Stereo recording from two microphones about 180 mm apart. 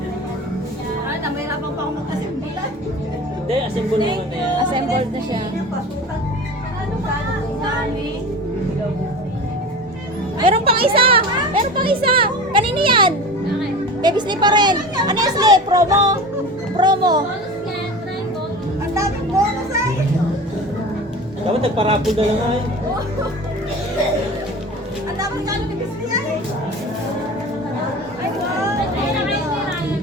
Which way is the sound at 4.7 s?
25° right (ahead or behind).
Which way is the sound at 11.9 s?
30° right (ahead or behind).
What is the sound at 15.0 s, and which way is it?
Music, 20° right (ahead or behind).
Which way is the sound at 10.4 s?
30° right (ahead or behind).